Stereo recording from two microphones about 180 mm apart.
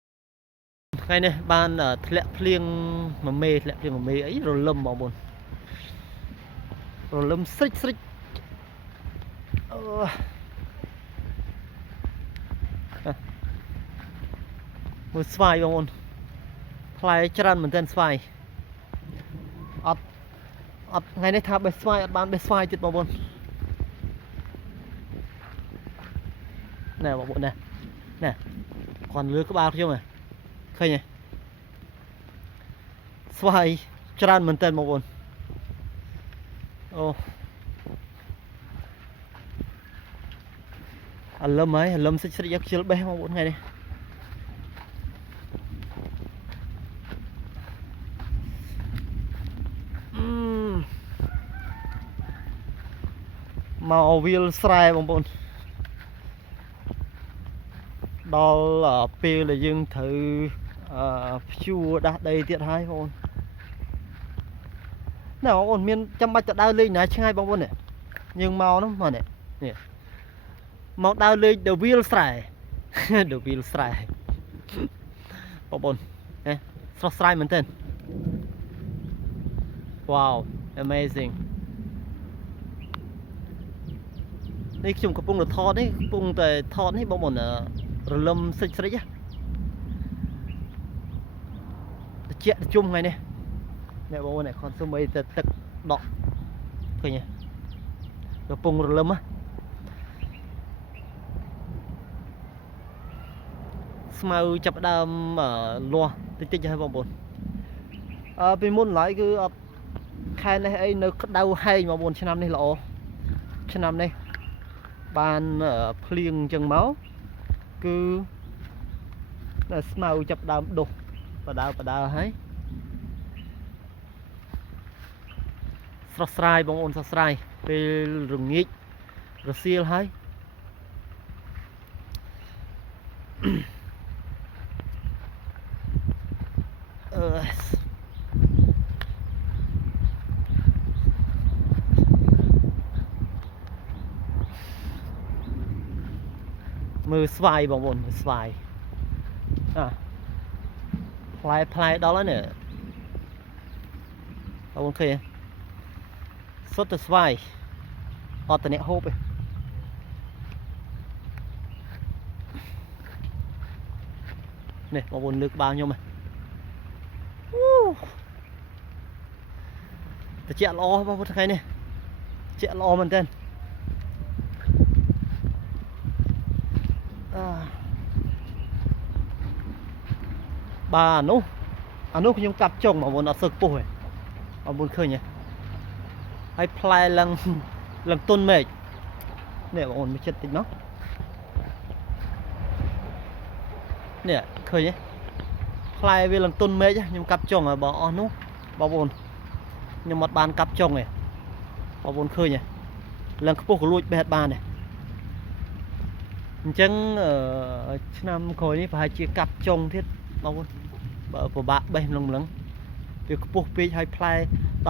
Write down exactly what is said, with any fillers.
ngày này ban ở lẹ phiêng mà mê lẹ phiêng mà mê ấy rồi lâm bỏ buồn rồi lâm xích xích ờ. À. Một xoài bông buồn phải chân mình tên xoài ọt ọt ngày nay thà bê xoài ọt bán bê xoài chết bông buồn nè bông buồn nè nè còn lứa có bao chưa mà khơi nhỉ xoay tràn mình tên một buồn ô à lâm ấy lâm xích xích giấc chưa bé một buồn ngày đi uhm. Màu wheel sài một buồn đó là pê là dương thử uh, chua đã đầy tiệt hai con nào còn miên trăm ba chợ đau lên này hai bông này nhưng màu nó mà này nè màu đau lên the wheel sài the wheel sài bông bông nè sọc sài mình tên wow amazing đây chung cái bông là thon đấy bông tại thon đấy bông bông là rồi lâm xích xích á chuyện chung ngày này mẹ bố này con số mấy tật tật đỏ thôi nhỉ rồi bông rồi lâm á smile chập đam ở loa tích tích cho bông bồn à vì muốn lại cứ khai này ấy nó đau hay mà bồn trên năm này lộ trên năm này ban ở phiêng chân máu cứ là màu chập đào đục và đào và đào ấy sài bông ôn sài về rừng nghịch rồi siêu hay mưa xoài bông bồn mưa xoài à play play đó là nè ok sốt từ xoài ở từ nè hộp ấy nè bông bồn lực bao nhiêu mà từ chạy lo bao nhiêu này chạy lo mình tên bà nó anh nó không cặp chồng mà muốn nó sực bồi mà muốn khơi nhỉ hay play lần lần tôn mệt để mà ổn mới chết tính nó nè khơi nhỉ play về lần tôn mệt nhưng cặp chồng là bỏ nó bao bồn nhưng một bàn cặp chồng này bao bồn khơi nhỉ lần cái của lụi bẹt bàn này chẳng ở năm khối này phải chia cặp chồng thiết bao bồn bờ của bạn bên lông lắng việc buộc bị hay play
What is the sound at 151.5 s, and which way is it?
Speech, 20° right (ahead or behind).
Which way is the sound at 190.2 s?
10° right (ahead or behind).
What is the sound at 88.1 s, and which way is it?
Speech, 20° right (ahead or behind).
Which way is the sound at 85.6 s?
10° right (ahead or behind).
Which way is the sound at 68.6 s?
20° right (ahead or behind).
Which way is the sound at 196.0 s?
15° right (ahead or behind).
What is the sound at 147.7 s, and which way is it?
Speech, 50° right (ahead or behind).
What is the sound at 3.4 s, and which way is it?
Speech, 15° right (ahead or behind).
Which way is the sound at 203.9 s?
10° right (ahead or behind).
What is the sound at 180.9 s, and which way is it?
Speech, 10° right (ahead or behind).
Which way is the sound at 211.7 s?
10° right (ahead or behind).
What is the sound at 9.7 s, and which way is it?
Speech, 35° right (ahead or behind).